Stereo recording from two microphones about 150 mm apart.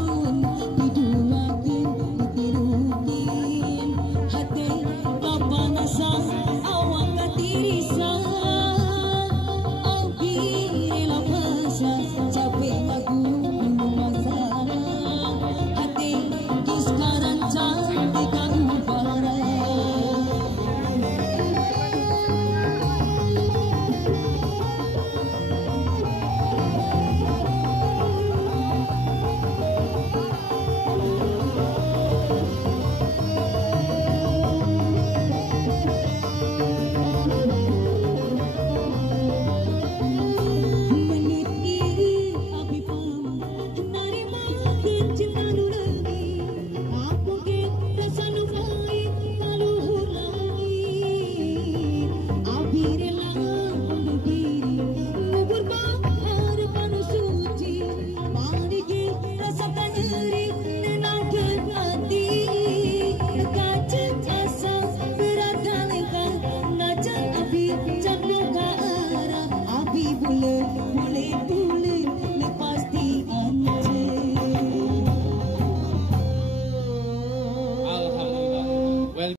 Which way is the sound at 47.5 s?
50° right (ahead or behind).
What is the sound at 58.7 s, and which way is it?
Music, 50° right (ahead or behind).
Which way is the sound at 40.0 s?
45° right (ahead or behind).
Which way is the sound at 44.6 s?
45° right (ahead or behind).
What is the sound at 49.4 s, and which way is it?
Music, 50° right (ahead or behind).